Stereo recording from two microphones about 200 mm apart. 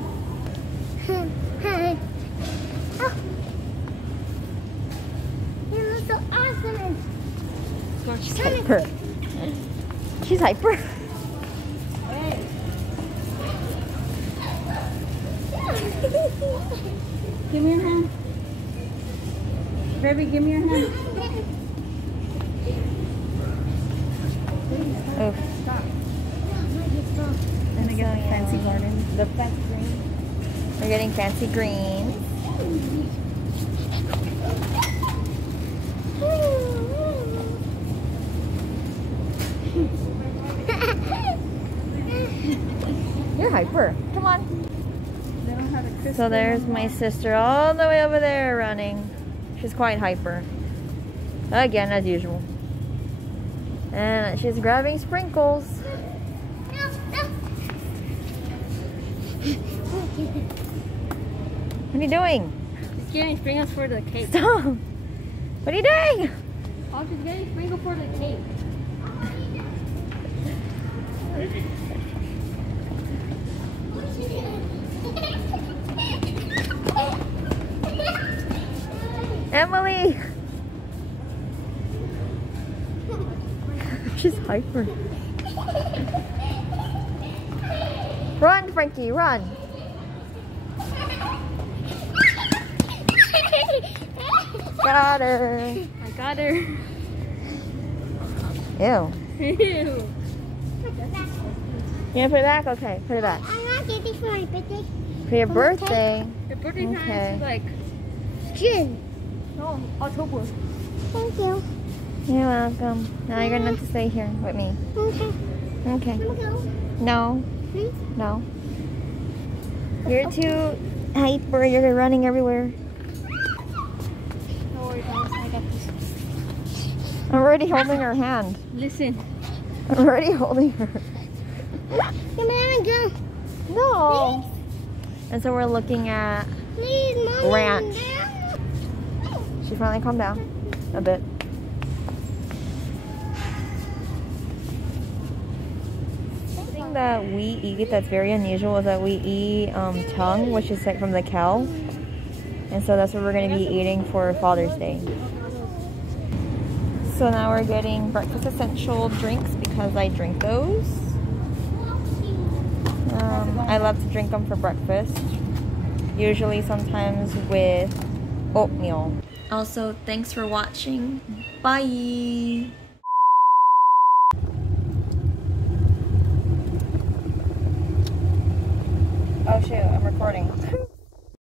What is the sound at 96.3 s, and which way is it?
Speech, 10° right (ahead or behind).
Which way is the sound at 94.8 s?
10° left (ahead or behind).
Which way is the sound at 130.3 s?
15° left (ahead or behind).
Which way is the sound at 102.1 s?
20° left (ahead or behind).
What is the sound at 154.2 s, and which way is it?
A woman's voice, 5° right (ahead or behind).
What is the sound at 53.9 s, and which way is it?
Speech, 10° left (ahead or behind).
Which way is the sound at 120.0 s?
10° left (ahead or behind).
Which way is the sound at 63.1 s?
55° left (ahead or behind).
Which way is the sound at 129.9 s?
5° left (ahead or behind).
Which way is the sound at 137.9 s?
35° left (ahead or behind).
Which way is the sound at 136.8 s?
30° left (ahead or behind).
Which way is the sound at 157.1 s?
Centre (ahead or behind).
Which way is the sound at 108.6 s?
40° left (ahead or behind).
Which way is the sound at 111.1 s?
15° left (ahead or behind).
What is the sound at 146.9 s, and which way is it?
A woman's voice, 10° right (ahead or behind).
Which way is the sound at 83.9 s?
10° left (ahead or behind).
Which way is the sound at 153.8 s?
15° right (ahead or behind).